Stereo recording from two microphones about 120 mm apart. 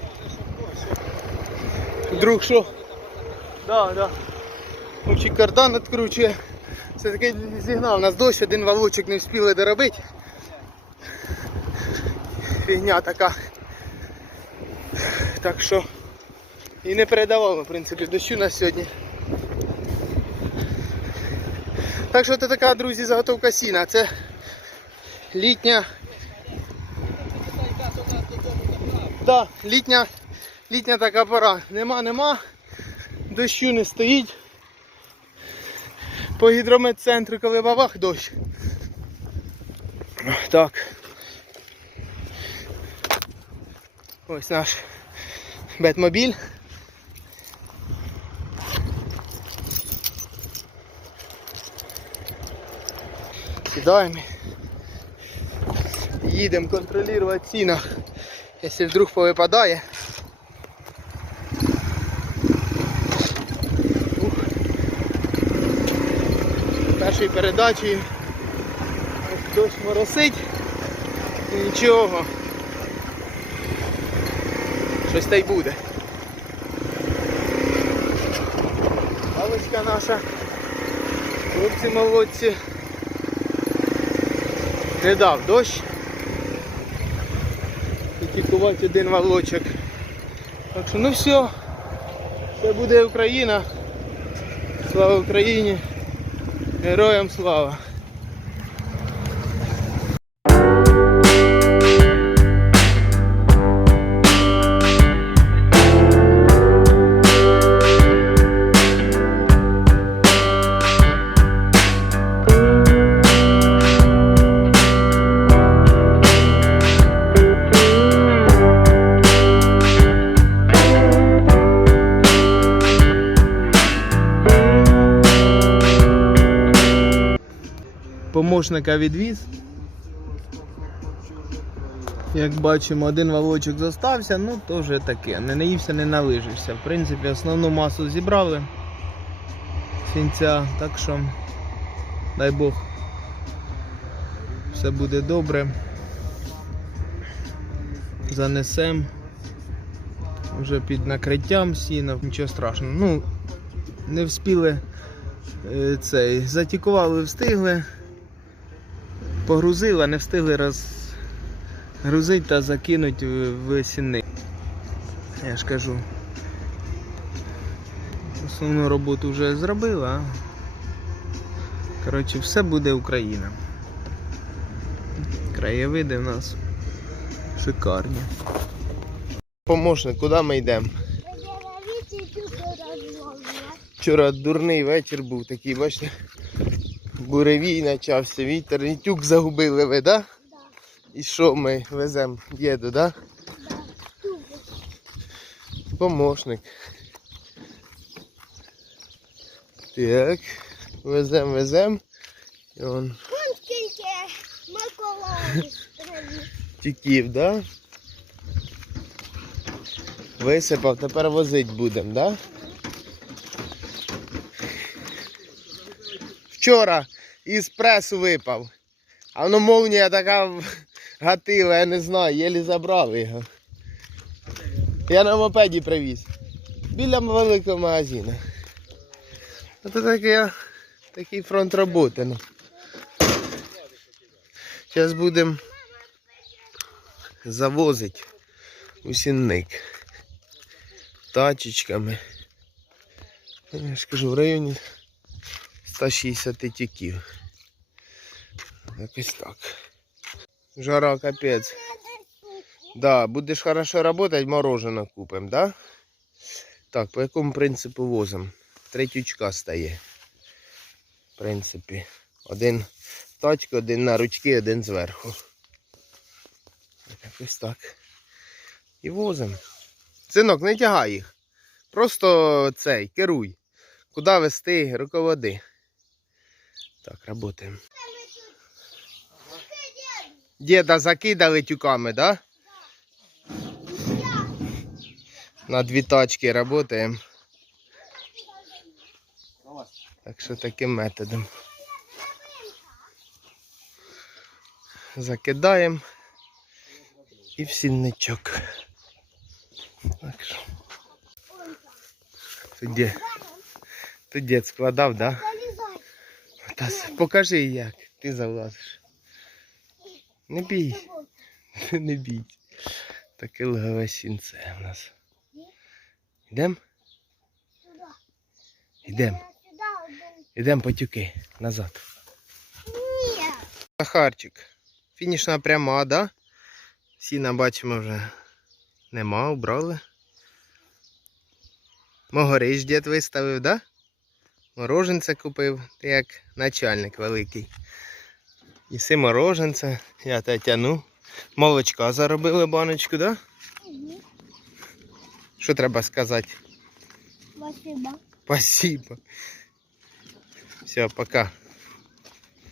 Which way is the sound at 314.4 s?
50° right (ahead or behind).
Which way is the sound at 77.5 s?
Centre (ahead or behind).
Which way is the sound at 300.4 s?
10° right (ahead or behind).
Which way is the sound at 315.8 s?
30° right (ahead or behind).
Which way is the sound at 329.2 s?
Centre (ahead or behind).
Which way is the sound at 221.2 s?
20° right (ahead or behind).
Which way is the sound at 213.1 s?
40° right (ahead or behind).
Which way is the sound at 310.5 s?
25° right (ahead or behind).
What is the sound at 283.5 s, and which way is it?
Wild animals, 35° right (ahead or behind).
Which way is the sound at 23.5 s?
30° right (ahead or behind).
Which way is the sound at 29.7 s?
35° right (ahead or behind).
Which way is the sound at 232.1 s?
20° right (ahead or behind).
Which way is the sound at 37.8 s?
40° right (ahead or behind).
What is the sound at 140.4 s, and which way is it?
Speech, 30° right (ahead or behind).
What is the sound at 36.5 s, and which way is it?
Speech, 20° right (ahead or behind).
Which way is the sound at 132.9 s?
35° right (ahead or behind).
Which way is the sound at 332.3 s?
Centre (ahead or behind).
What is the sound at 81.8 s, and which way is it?
Speech, 15° left (ahead or behind).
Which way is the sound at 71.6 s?
Centre (ahead or behind).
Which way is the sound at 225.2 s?
55° right (ahead or behind).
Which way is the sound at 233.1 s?
55° right (ahead or behind).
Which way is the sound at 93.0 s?
10° right (ahead or behind).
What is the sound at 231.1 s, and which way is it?
Speech, 5° left (ahead or behind).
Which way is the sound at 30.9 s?
10° right (ahead or behind).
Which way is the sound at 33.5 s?
70° right (ahead or behind).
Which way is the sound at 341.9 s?
20° right (ahead or behind).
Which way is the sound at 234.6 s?
5° right (ahead or behind).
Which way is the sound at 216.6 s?
25° right (ahead or behind).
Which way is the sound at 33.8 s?
50° right (ahead or behind).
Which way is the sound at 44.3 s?
15° right (ahead or behind).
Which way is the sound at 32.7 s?
25° right (ahead or behind).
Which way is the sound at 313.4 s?
30° right (ahead or behind).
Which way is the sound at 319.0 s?
35° right (ahead or behind).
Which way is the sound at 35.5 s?
55° right (ahead or behind).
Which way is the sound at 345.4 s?
10° right (ahead or behind).